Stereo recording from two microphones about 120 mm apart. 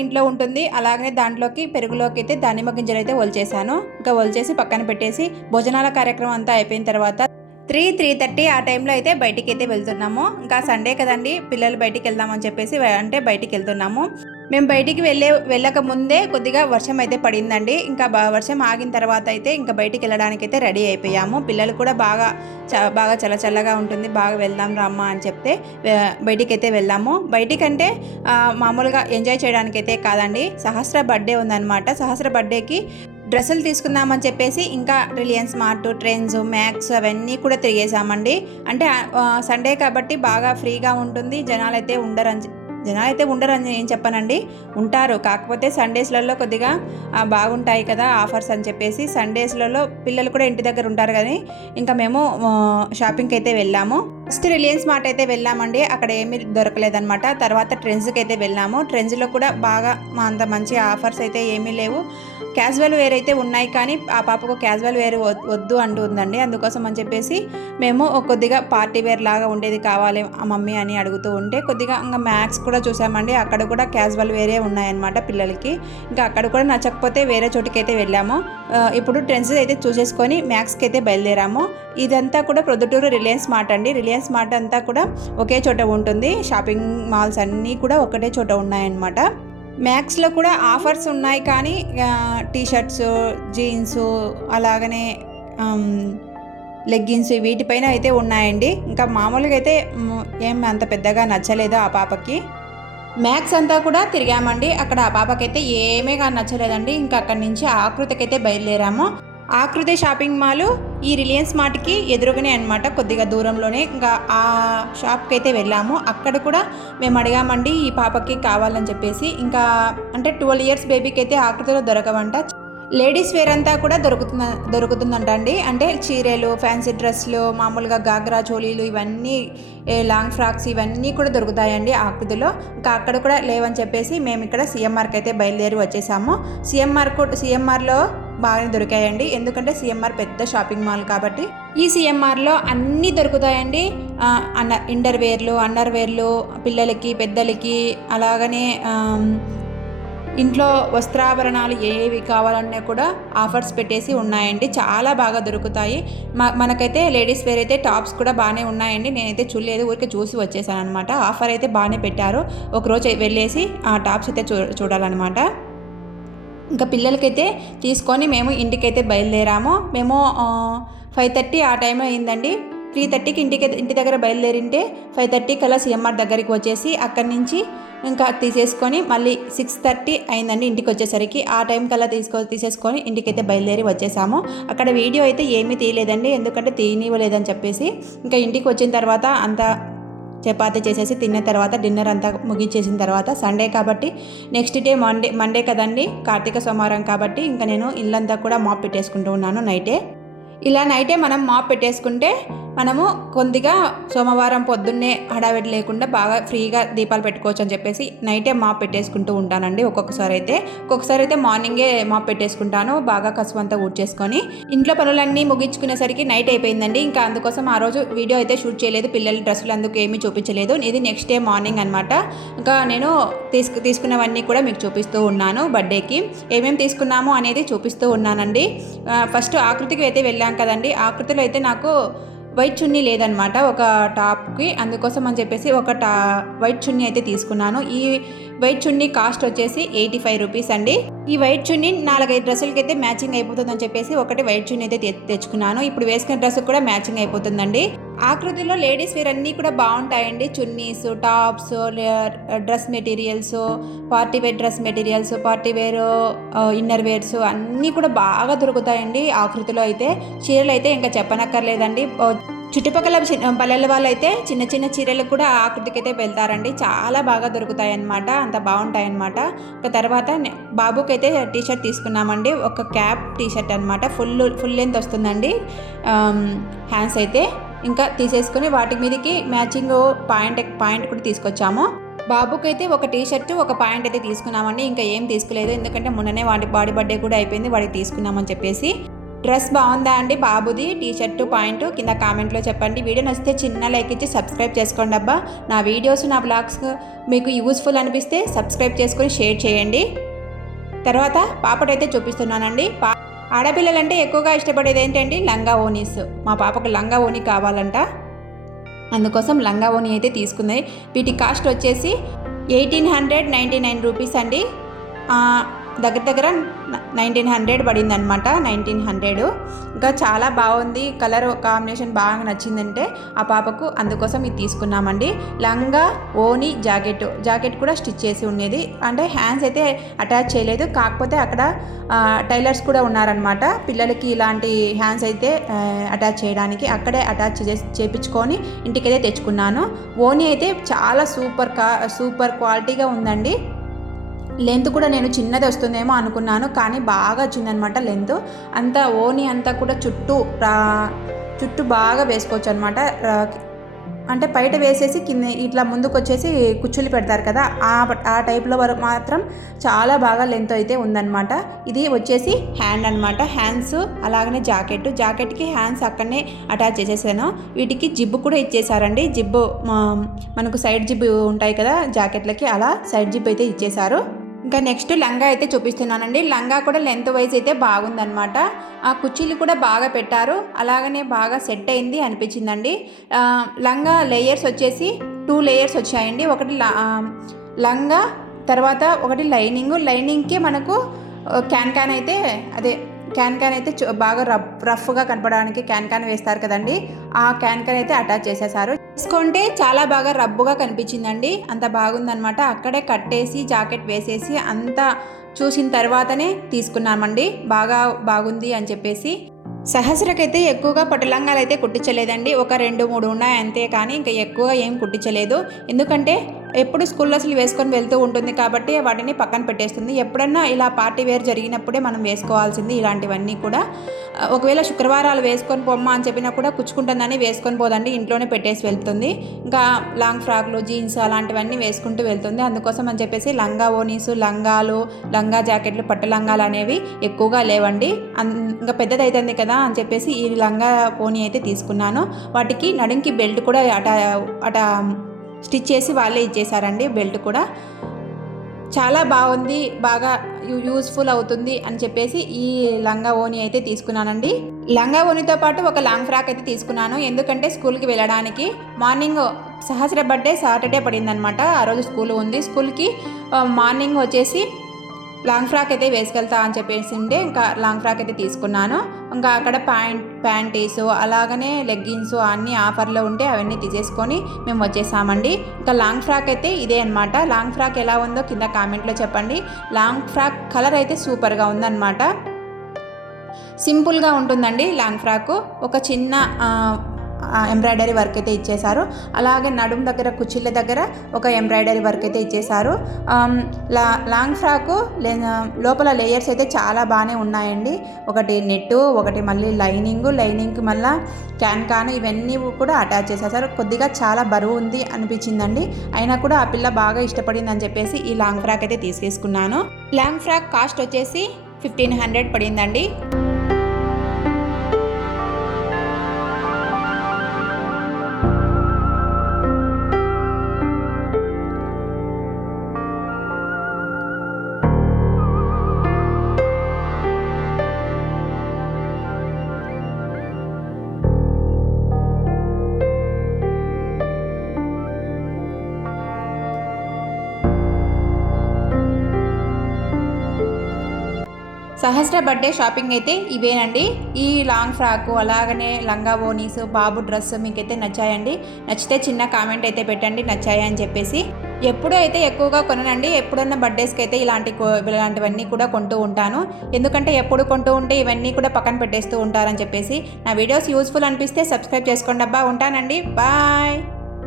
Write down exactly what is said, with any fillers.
ఇంట్లో ఉంటుంది. అలాగే దాంట్లోకి పెరుగులోకి అయితే దానిమ్మ గింజలు అయితే ఒలిచేసాను. ఇంకా ఒలిచేసి పక్కన పెట్టేసి భోజనాల కార్యక్రమం అంతా అయిపోయిన తర్వాత త్రీ త్రీ థర్టీ ఆ టైంలో అయితే బయటికి అయితే వెళ్తున్నాము. ఇంకా సండే కదండి, పిల్లలు బయటికి వెళ్దామని చెప్పేసి అంటే బయటికి వెళ్తున్నాము. మేము బయటికి వెళ్ళే వెళ్ళక ముందే కొద్దిగా వర్షం అయితే పడిందండి. ఇంకా వర్షం ఆగిన తర్వాత అయితే ఇంకా బయటికి వెళ్ళడానికి అయితే రెడీ అయిపోయాము. పిల్లలు కూడా బాగా బాగా చల్ల చల్లగా ఉంటుంది, బాగా వెళ్దాం రామ్మా అని చెప్తే బయటికి అయితే వెళ్ళాము. బయటికంటే మామూలుగా ఎంజాయ్ చేయడానికి అయితే కాదండి, సహస్ర బర్త్డే ఉందన్నమాట. సహస్ర బర్త్డేకి డ్రెస్సులు తీసుకుందామని చెప్పేసి ఇంకా రిలయన్స్ మార్ట్, ట్రెండ్స్, మ్యాక్స్ అవన్నీ కూడా తిరిగేసామండి. అంటే సండే కాబట్టి బాగా ఫ్రీగా ఉంటుంది, జనాలు అయితే ఉండరని జనాలు అయితే ఉండరని ఏం చెప్పనండి, ఉంటారు. కాకపోతే సండేస్లలో కొద్దిగా బాగుంటాయి కదా ఆఫర్స్ అని చెప్పేసి సండేస్లలో పిల్లలు కూడా ఇంటి దగ్గర ఉంటారు కానీ ఇంకా మేము షాపింగ్కి అయితే వెళ్ళాము. ఫస్ట్ రిలయన్స్ మార్ట్ అయితే వెళ్ళామండి, అక్కడ ఏమీ దొరకలేదనమాట. తర్వాత ట్రెండ్స్కి అయితే వెళ్ళాము. ట్రెండ్స్లో కూడా బాగా అంత మంచి ఆఫర్స్ అయితే ఏమీ లేవు. క్యాజువల్ వేర్ అయితే ఉన్నాయి కానీ ఆ పాపకు క్యాజువల్ వేర్ వద్దు అంటుందండి. అందుకోసం అని చెప్పేసి మేము కొద్దిగా పార్టీ వేర్ లాగా ఉండేది కావాలి ఆ మమ్మీ అని అడుగుతూ ఉంటే కొద్దిగా ఇంకా మ్యాక్స్ కూడా చూసామండి. అక్కడ కూడా క్యాజువల్ వేరే ఉన్నాయన్నమాట పిల్లలకి. ఇంకా అక్కడ కూడా నచ్చకపోతే వేరే చోటుకి అయితే వెళ్ళాము. ఇప్పుడు ట్రెండ్స్ అయితే చూసేసుకొని మ్యాక్స్కి అయితే బయలుదేరాము. ఇదంతా కూడా ప్రొద్దుటూరు రిలయన్స్ మార్ట్ అండి. రిలయన్స్ మార్ట్ అంతా కూడా ఒకే చోట ఉంటుంది. షాపింగ్ మాల్స్ అన్నీ కూడా ఒకటే చోట ఉన్నాయన్నమాట. మ్యాక్స్లో కూడా ఆఫర్స్ ఉన్నాయి కానీ టీషర్ట్స్, జీన్స్, అలాగనే లెగ్గిన్స్ వీటిపైన అయితే ఉన్నాయండి. ఇంకా మామూలుగా అయితే ఏం అంత పెద్దగా నచ్చలేదు ఆ పాపకి. మ్యాక్స్ అంతా కూడా తిరిగామండి. అక్కడ ఆ పాపకైతే ఏమీ కానీ నచ్చలేదండి. ఇంకా అక్కడి నుంచి ఆకృతికి అయితే బయలుదేరాము. ఆకృతి షాపింగ్ మాల్ ఈ రిలయన్స్ మార్ట్కి ఎదురుగానే అనమాట, కొద్దిగా దూరంలోనే. ఇంకా ఆ షాప్కి అయితే వెళ్ళాము. అక్కడ కూడా మేము అడిగామండి ఈ పాపకి కావాలని చెప్పేసి. ఇంకా అంటే ట్వెల్వ్ ఇయర్స్ బేబీకి అయితే ఆకృతిలో దొరకవంట. లేడీస్ వేర్ అంతా కూడా దొరుకుతుంద దొరుకుతుందంట అండి. అంటే చీరలు, ఫ్యాన్సీ డ్రెస్లు, మామూలుగా గాగ్రా చోలీలు, ఇవన్నీ లాంగ్ ఫ్రాక్స్ ఇవన్నీ కూడా దొరుకుతాయండి ఆకృతిలో. ఇంకా అక్కడ కూడా లేవని చెప్పేసి మేము ఇక్కడ సిఎంఆర్కి అయితే బయలుదేరి వచ్చేసాము. సిఎంఆర్ సిఎంఆర్లో బాగానే దొరికాయండి, ఎందుకంటే సిఎంఆర్ పెద్ద షాపింగ్ మాల్ కాబట్టి. ఈ సిఎంఆర్లో అన్నీ దొరుకుతాయండి. అన్న ఇండర్ వేర్లు, అండర్ వేర్లు, పిల్లలకి, పెద్దలకి, అలాగనే ఇంట్లో వస్త్రాభరణాలు ఏవి కావాలన్నా కూడా ఆఫర్స్ పెట్టేసి ఉన్నాయండి. చాలా బాగా దొరుకుతాయి. మనకైతే లేడీస్ వేర్ అయితే టాప్స్ కూడా బాగానే ఉన్నాయండి. నేనైతే చూడలేదు, ఊరికే చూసి వచ్చేసాను అనమాట. ఆఫర్ అయితే బాగానే పెట్టారు. ఒకరోజు వెళ్ళేసి ఆ టాప్స్ అయితే చూ చూడాలన్నమాట. ఇంకా పిల్లలకైతే తీసుకొని మేము ఇంటికైతే బయలుదేరాము. మేము ఫైవ్ థర్టీ ఆ టైంలో అయిందండి. త్రీ థర్టీకి ఇంటికి ఇంటి దగ్గర బయలుదేరింటే ఫైవ్ థర్టీ కల్లా సిఎంఆర్ దగ్గరికి వచ్చేసి అక్కడి నుంచి ఇంకా తీసేసుకొని మళ్ళీ సిక్స్ థర్టీ అయిందండి ఇంటికి వచ్చేసరికి. ఆ టైం కల్లా తీసుకో తీసేసుకొని ఇంటికైతే బయలుదేరి వచ్చేసాము. అక్కడ వీడియో అయితే ఏమీ తీయలేదండి, ఎందుకంటే తీయనివ్వలేదని చెప్పేసి. ఇంకా ఇంటికి వచ్చిన తర్వాత అంతా చపాతీ చేసేసి తిన్న తర్వాత డిన్నర్ అంతా ముగించేసిన తర్వాత సండే కాబట్టి నెక్స్ట్ డే మండే మండే కదండి, కార్తీక సోమవారం కాబట్టి ఇంకా నేను ఇల్లంతా కూడా మాప్ పెట్టేసుకుంటూ ఉన్నాను నైటే. ఇలా నైటే మనం మాప్ పెట్టేసుకుంటే మనము కొద్దిగా సోమవారం పొద్దున్నే హడావిడి లేకుండా బాగా ఫ్రీగా దీపాలు పెట్టుకోవచ్చు అని చెప్పేసి నైటే మాప్ పెట్టేసుకుంటూ ఉంటానండి. ఒక్కొక్కసారి అయితే ఒక్కొక్కసారి అయితే మార్నింగే మాప్ పెట్టేసుకుంటాను, బాగా కసువంతా ఊడ్చేసుకొని. ఇంట్లో పనులన్నీ ముగించుకునేసరికి నైట్ అయిపోయిందండి. ఇంకా అందుకోసం ఆ రోజు వీడియో అయితే షూట్ చేయలేదు, పిల్లల డ్రెస్సులు అందుకు ఏమీ చూపించలేదు. ఇది నెక్స్ట్ డే మార్నింగ్ అనమాట. ఇంకా నేను తీసుకు తీసుకున్నవన్నీ కూడా మీకు చూపిస్తూ ఉన్నాను. బర్త్డేకి ఏమేమి తీసుకున్నాము అనేది చూపిస్తూ ఉన్నానండి. ఫస్ట్ ఆకృతికి అయితే వెళ్ళాం కదండి. ఆకృతిలో అయితే నాకు వైట్ చున్నీ లేదనమాట ఒక టాప్కి, అందుకోసం అని చెప్పేసి ఒక టా వైట్ చున్నీ అయితే తీసుకున్నాను. ఈ వైట్ చున్నీ కాస్ట్ వచ్చేసి ఎయిటీ ఫైవ్ రూపీస్ అండి. ఈ వైట్ చున్నీ నాలుగైదు డ్రెస్సులకి అయితే మ్యాచింగ్ అయిపోతుందని చెప్పేసి ఒకటి వైట్ చున్నీ అయితే తెచ్చుకున్నాను. ఇప్పుడు వేసుకున్న డ్రెస్సుకు కూడా మ్యాచింగ్ అయిపోతుందండి. ఆకృతిలో లేడీస్ వేర్ అన్నీ కూడా బాగుంటాయండి. Chunnis, tops, dress materials, party wear dress materials, party wear inner wears అన్నీ కూడా బాగా దొరుకుతాయండి ఆకృతిలో అయితే. చీరలు అయితే ఇంకా చెప్పనక్కర్లేదండి. చుట్టుపక్కల పల్లెల వాళ్ళు అయితే చిన్న చిన్న చీరలు కూడా ఆకృతికి అయితే వెళ్తారండి, చాలా బాగా దొరుకుతాయి అన్నమాట, అంత బాగుంటాయన్నమాట. ఒక తర్వాత బాబుకి అయితే టీ షర్ట్ తీసుకున్నామండి, ఒక క్యాప్ టీ షర్ట్ అనమాట, ఫుల్ ఫుల్ లెంత్ వస్తుందండి హ్యాండ్స్ అయితే. ఇంకా తీసేసుకొని వాటి మీదకి మ్యాచింగ్ పాయింట్ పాయింట్ కూడా తీసుకొచ్చాము. బాబుకి అయితే ఒక టీ షర్టు ఒక పాయింట్ అయితే తీసుకున్నామండి, ఇంకా ఏం తీసుకోలేదు ఎందుకంటే మొన్ననే వాడి బాడీ బర్త్డే కూడా అయిపోయింది, వాడికి తీసుకున్నామని చెప్పేసి. డ్రెస్ బాగుందా అండి బాబుది, టీ షర్టు పాయింట్ కింద కామెంట్లో చెప్పండి. వీడియో నచ్చితే చిన్న లైక్ ఇచ్చి సబ్స్క్రైబ్ చేసుకోండి అబ్బా. నా వీడియోస్ నా బ్లాగ్స్ మీకు యూస్ఫుల్ అనిపిస్తే సబ్స్క్రైబ్ చేసుకొని షేర్ చేయండి. తర్వాత పాపటి అయితే చూపిస్తున్నానండి. పా ఆడపిల్లలంటే ఎక్కువగా ఇష్టపడేది ఏంటండి లంగా ఓనీస్. మా పాపకు లంగా ఓనీ కావాలంట, అందుకోసం లంగా ఓనీ అయితే తీసుకున్నాయి. వీటి కాస్ట్ వచ్చేసి eighteen hundred ninety nine rupees అండి. దగ్గర దగ్గర నైన్టీన్ హండ్రెడ్ పడింది అనమాట. నైన్టీన్ హండ్రెడ్ ఇంకా చాలా బాగుంది, కలర్ కాంబినేషన్ బాగా నచ్చిందంటే ఆ పాపకు, అందుకోసం ఇది తీసుకున్నామండి. లంగా ఓనీ జాకెట్ జాకెట్ కూడా స్టిచ్ చేసి ఉండేది, అంటే హ్యాండ్స్ అయితే అటాచ్ చేయలేదు, కాకపోతే అక్కడ టైలర్స్ కూడా ఉన్నారనమాట. పిల్లలకి ఇలాంటి హ్యాండ్స్ అయితే అటాచ్ చేయడానికి అక్కడే అటాచ్ చేసి చేయించుకొని ఇంటికైతే తెచ్చుకున్నాను. ఓనీ అయితే చాలా సూపర్ కా సూపర్ క్వాలిటీగా ఉందండి. లెంత్ కూడా నేను చిన్నది వస్తుందేమో అనుకున్నాను, కానీ బాగా వచ్చిందనమాట లెంత్ అంతా. ఓనీ అంతా కూడా చుట్టూ చుట్టూ బాగా వేసుకోవచ్చు అనమాట. అంటే బయట వేసేసి కింద ఇట్లా ముందుకు వచ్చేసి కుచ్చులు పెడతారు కదా, ఆ ఆ టైప్లో వరకు మాత్రం చాలా బాగా లెంత్ అయితే ఉందన్నమాట. ఇది వచ్చేసి హ్యాండ్ అనమాట. హ్యాండ్స్ అలాగనే జాకెట్ జాకెట్కి హ్యాండ్స్ అక్కడనే అటాచ్ చేసేసాను. వీటికి జిబ్బు కూడా ఇచ్చేసారండి. జిబ్బు మనకు సైడ్ జిబ్బు ఉంటాయి కదా జాకెట్లకి, అలా సైడ్ జిబ్బు అయితే ఇచ్చేసారు. ఇంకా నెక్స్ట్ లంగా అయితే చూపిస్తున్నానండి. లంగా కూడా లెంత్ వైజ్ అయితే బాగుందనమాట. ఆ కుర్చీలు కూడా బాగా పెట్టారు, అలాగనే బాగా సెట్ అయింది అనిపించిందండి. లంగా లేయర్స్ వచ్చేసి టూ లేయర్స్ వచ్చాయండి. ఒకటి లంగా, తర్వాత ఒకటి లైనింగ్. లైనింగ్కి మనకు క్యాన్ క్యాన్ అయితే అదే క్యాన్ క్యాన్ అయితే బాగా రఫ్ రఫ్గా కనపడడానికి క్యాన్ క్యాన్ వేస్తారు కదండి, ఆ క్యాన్ క్యాన్ అయితే అటాచ్ చేసేసారు. తీసుకుంటే చాలా బాగా రబ్బుగా కనిపించిందండి, అంత బాగుందనమాట. అక్కడే కట్టేసి జాకెట్ వేసేసి అంతా చూసిన తర్వాతనే తీసుకున్నామండి. బాగా బాగుంది అని చెప్పేసి. సహస్రకైతే ఎక్కువగా పట్టులంగాలు అయితే కుట్టించలేదండి, ఒక రెండు మూడు ఉన్నాయి అంతే, కానీ ఇంకా ఎక్కువ ఏం కుట్టించలేదు. ఎందుకంటే ఎప్పుడు స్కూల్లో అసలు వేసుకొని వెళ్తూ ఉంటుంది కాబట్టి వాటిని పక్కన పెట్టేస్తుంది. ఎప్పుడన్నా ఇలా పార్టీ వేర్ జరిగినప్పుడే మనం వేసుకోవాల్సింది ఇలాంటివన్నీ కూడా. ఒకవేళ శుక్రవారాలు వేసుకొని పొమ్మ అని చెప్పినా కూడా కుచ్చుకుంటుందని వేసుకొని పోదండి, ఇంట్లోనే పెట్టేసి వెళ్తుంది. ఇంకా లాంగ్ ఫ్రాక్లు, జీన్స్ అలాంటివన్నీ వేసుకుంటూ వెళ్తుంది. అందుకోసం అని చెప్పేసి లంగా ఓనీసు, లంగాలు, లంగా జాకెట్లు, పట్టు లంగాలు అనేవి ఎక్కువగా లేవండి. ఇంకా పెద్దది అవుతుంది కదా అని చెప్పేసి ఈ లంగా ఓనీ అయితే తీసుకున్నాను. వాటికి నడుంకి బెల్ట్ కూడా అటా అటా స్టిచ్ చేసి వాళ్ళే ఇచ్చేసారండి. బెల్ట్ కూడా చాలా బాగుంది, బాగా యూజ్ఫుల్ అవుతుంది అని చెప్పేసి ఈ లంగా ఓనీ అయితే తీసుకున్నానండి. లంగా ఓనీతో పాటు ఒక లాంగ్ ఫ్రాక్ అయితే తీసుకున్నాను, ఎందుకంటే స్కూల్కి వెళ్ళడానికి. మార్నింగ్ సహస్ర బర్త్డే సాటర్డే పడిందనమాట, ఆ రోజు స్కూల్ ఉంది. స్కూల్కి మార్నింగ్ వచ్చేసి లాంగ్ ఫ్రాక్ అయితే వేసుకెళ్తా అని చెప్పేసి ఉండే ఇంకా లాంగ్ ఫ్రాక్ అయితే తీసుకున్నాను. ఇంకా అక్కడ ప్యాంట్ ప్యాంటీస్ అలాగనే లెగ్గిన్స్ అన్నీ ఆఫర్లో ఉంటే అవన్నీ తీసేసుకొని మేము వచ్చేసామండి. ఇంకా లాంగ్ ఫ్రాక్ అయితే ఇదే అనమాట. లాంగ్ ఫ్రాక్ ఎలా ఉందో కింద కామెంట్లో చెప్పండి. లాంగ్ ఫ్రాక్ కలర్ అయితే సూపర్గా ఉందన్నమాట. సింపుల్గా ఉంటుందండి లాంగ్ ఫ్రాకు. ఒక చిన్న ఎంబ్రాయిడరీ వర్క్ అయితే ఇచ్చేసారు. అలాగే నడుము దగ్గర కుచ్చిళ్ళ దగ్గర ఒక ఎంబ్రాయిడరీ వర్క్ అయితే ఇచ్చేసారు. లా లాంగ్ ఫ్రాకు లోపల లేయర్స్ అయితే చాలా బాగానే ఉన్నాయండి. ఒకటి నెట్టు, ఒకటి మళ్ళీ లైనింగ్, లైనింగ్కి మళ్ళీ క్యాన్ కాను ఇవన్నీ కూడా అటాచ్ చేసేసారు. కొద్దిగా చాలా బరువు ఉంది అనిపించిందండి, అయినా కూడా ఆ పిల్ల బాగా ఇష్టపడింది అని చెప్పేసి ఈ లాంగ్ ఫ్రాక్ అయితే తీసేసుకున్నాను. లాంగ్ ఫ్రాక్ కాస్ట్ వచ్చేసి ఫిఫ్టీన్ హండ్రెడ్ పడిందండి. సహస్ర బర్త్డే షాపింగ్ అయితే ఇవేనండి. ఈ లాంగ్ ఫ్రాకు అలాగనే లంగా ఓనీస్, బాబు డ్రెస్ మీకైతే నచ్చాయండి? నచ్చితే చిన్న కామెంట్ అయితే పెట్టండి నచ్చాయి అని చెప్పేసి. ఎప్పుడూ అయితే ఎక్కువగా కొననండి, ఎప్పుడన్నా బర్త్డేస్కి అయితే ఇలాంటి ఇలాంటివన్నీ కూడా కొంటూ ఉంటాను. ఎందుకంటే ఎప్పుడు కొంటూ ఉంటే ఇవన్నీ కూడా పక్కన పెట్టేస్తూ ఉంటారని చెప్పేసి. నా వీడియోస్ యూజ్ఫుల్ అనిపిస్తే సబ్స్క్రైబ్ చేసుకోండి అబ్బా. ఉంటానండి, బాయ్.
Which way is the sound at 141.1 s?
50° right (ahead or behind).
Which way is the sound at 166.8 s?
45° right (ahead or behind).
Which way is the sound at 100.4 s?
70° right (ahead or behind).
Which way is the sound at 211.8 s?
45° right (ahead or behind).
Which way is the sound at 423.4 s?
50° right (ahead or behind).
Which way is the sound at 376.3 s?
45° right (ahead or behind).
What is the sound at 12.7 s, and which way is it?
A woman's voice, 80° right.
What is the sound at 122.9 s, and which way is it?
A woman's voice, 70° right (ahead or behind).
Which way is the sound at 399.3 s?
60° right (ahead or behind).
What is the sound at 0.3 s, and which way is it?
A woman's voice, 55° right (ahead or behind).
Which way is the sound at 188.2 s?
45° right (ahead or behind).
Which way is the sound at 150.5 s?
70° right (ahead or behind).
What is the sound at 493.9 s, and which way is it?
A woman's voice, 30° right (ahead or behind).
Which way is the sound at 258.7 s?
45° right (ahead or behind).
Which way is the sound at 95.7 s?
50° right (ahead or behind).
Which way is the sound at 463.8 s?
45° right (ahead or behind).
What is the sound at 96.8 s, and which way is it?
Speech, 85° right.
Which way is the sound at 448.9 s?
50° right (ahead or behind).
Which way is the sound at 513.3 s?
Centre (ahead or behind).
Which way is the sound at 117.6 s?
55° right (ahead or behind).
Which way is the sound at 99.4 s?
70° right (ahead or behind).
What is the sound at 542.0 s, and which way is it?
A woman's voice, 50° right (ahead or behind).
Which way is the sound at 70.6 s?
70° right (ahead or behind).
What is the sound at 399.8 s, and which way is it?
A woman's voice, 55° right (ahead or behind).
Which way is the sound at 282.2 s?
50° right (ahead or behind).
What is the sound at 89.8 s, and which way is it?
Music, 80° right.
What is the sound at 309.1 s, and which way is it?
A woman's voice, 45° right (ahead or behind).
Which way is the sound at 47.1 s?
65° right (ahead or behind).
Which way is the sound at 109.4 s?
60° right (ahead or behind).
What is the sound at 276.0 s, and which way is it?
Music, 55° right (ahead or behind).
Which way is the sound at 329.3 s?
45° right (ahead or behind).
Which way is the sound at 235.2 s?
45° right (ahead or behind).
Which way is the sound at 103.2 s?
45° right (ahead or behind).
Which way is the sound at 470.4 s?
45° right (ahead or behind).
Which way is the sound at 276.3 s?
30° right (ahead or behind).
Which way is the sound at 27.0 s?
80° right.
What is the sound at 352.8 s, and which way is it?
A woman's voice, 30° right (ahead or behind).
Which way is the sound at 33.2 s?
90° right.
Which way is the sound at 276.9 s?
45° right (ahead or behind).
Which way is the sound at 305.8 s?
40° right (ahead or behind).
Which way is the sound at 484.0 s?
40° right (ahead or behind).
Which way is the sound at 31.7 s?
80° right.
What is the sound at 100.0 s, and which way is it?
A woman's voice, 50° right (ahead or behind).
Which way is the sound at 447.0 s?
50° right (ahead or behind).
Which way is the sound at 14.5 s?
90° right.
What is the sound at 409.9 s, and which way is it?
A woman's voice, 60° right (ahead or behind).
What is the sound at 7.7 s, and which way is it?
A woman's voice, 90° right.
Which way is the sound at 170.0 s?
40° right (ahead or behind).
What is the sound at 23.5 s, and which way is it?
Music, 90° right.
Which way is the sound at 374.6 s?
60° right (ahead or behind).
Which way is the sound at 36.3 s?
90° right.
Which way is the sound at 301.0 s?
50° right (ahead or behind).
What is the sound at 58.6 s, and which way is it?
A woman's voice, 70° right (ahead or behind).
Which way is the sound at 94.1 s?
65° right (ahead or behind).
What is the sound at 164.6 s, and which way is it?
A woman's voice, 50° right (ahead or behind).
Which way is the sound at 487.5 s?
35° right (ahead or behind).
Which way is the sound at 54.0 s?
90° right.